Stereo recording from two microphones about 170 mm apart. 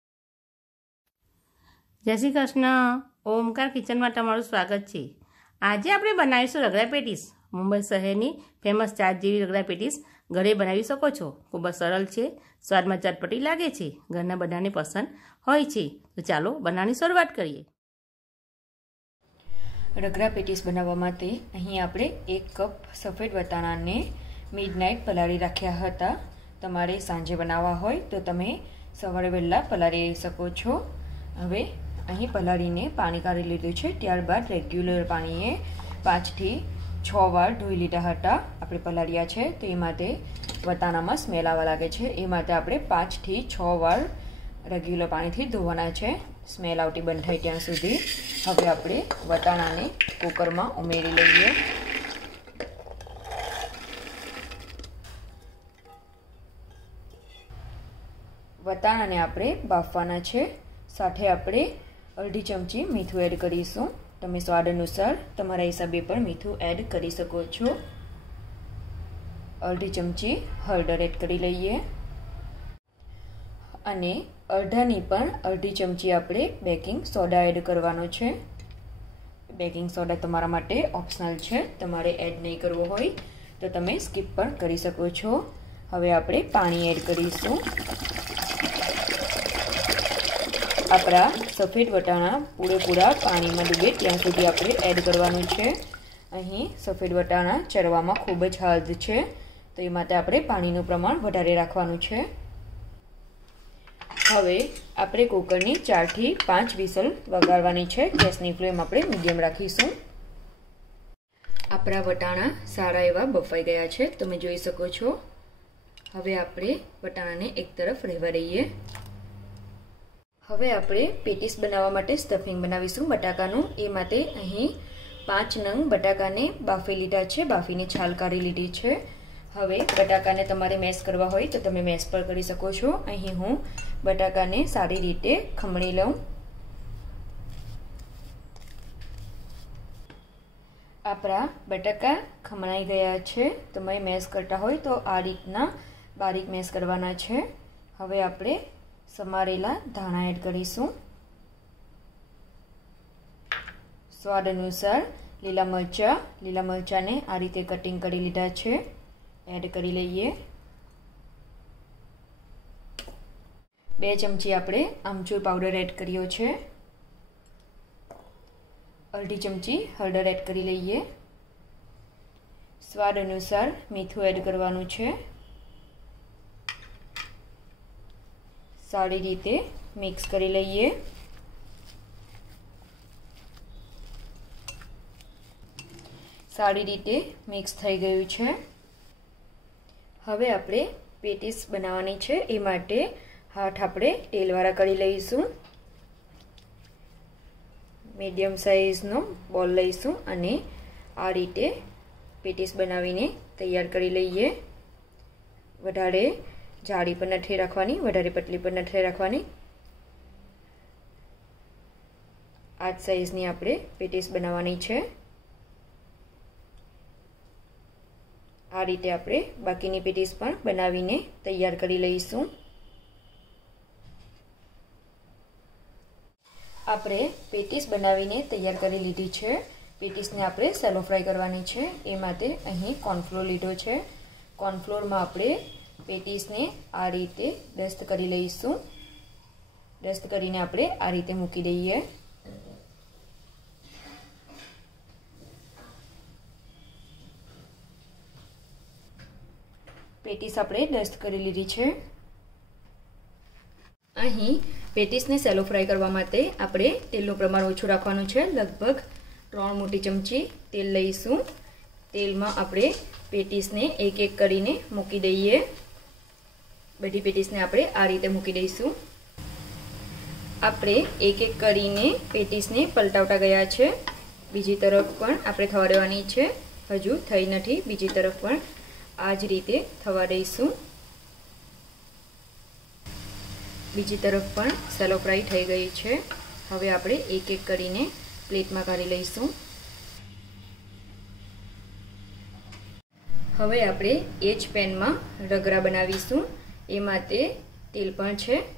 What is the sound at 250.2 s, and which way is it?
A woman's voice, 15° left (ahead or behind).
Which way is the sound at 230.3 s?
20° left (ahead or behind).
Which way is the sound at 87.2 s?
15° right (ahead or behind).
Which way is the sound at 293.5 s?
20° right (ahead or behind).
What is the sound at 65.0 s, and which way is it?
A woman's voice, 30° left (ahead or behind).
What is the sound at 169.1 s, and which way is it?
A woman's voice, 20° left (ahead or behind).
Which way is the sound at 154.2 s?
20° left (ahead or behind).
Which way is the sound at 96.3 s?
20° left (ahead or behind).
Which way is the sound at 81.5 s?
40° left (ahead or behind).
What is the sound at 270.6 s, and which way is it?
A woman's voice, 20° right (ahead or behind).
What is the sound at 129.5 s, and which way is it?
Speech, 35° left (ahead or behind).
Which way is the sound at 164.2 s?
25° left (ahead or behind).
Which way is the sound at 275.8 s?
20° right (ahead or behind).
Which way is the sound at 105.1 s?
20° left (ahead or behind).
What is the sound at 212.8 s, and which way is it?
A woman's voice, 15° left (ahead or behind).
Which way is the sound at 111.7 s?
35° right (ahead or behind).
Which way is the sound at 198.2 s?
10° left (ahead or behind).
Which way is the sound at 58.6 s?
20° left (ahead or behind).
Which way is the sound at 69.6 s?
20° left (ahead or behind).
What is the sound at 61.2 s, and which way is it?
Dishes, 20° left (ahead or behind).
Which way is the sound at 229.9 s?
20° left (ahead or behind).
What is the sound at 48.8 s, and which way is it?
Dishes, 20° left (ahead or behind).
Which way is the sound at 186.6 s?
25° left (ahead or behind).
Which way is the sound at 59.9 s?
20° left (ahead or behind).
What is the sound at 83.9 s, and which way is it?
A woman's voice, 20° left (ahead or behind).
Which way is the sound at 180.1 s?
30° left (ahead or behind).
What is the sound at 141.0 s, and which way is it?
A woman's voice, 20° left (ahead or behind).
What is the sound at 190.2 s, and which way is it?
A woman's voice, 15° left (ahead or behind).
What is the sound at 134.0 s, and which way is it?
A woman's voice, 15° left (ahead or behind).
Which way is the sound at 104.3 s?
40° left (ahead or behind).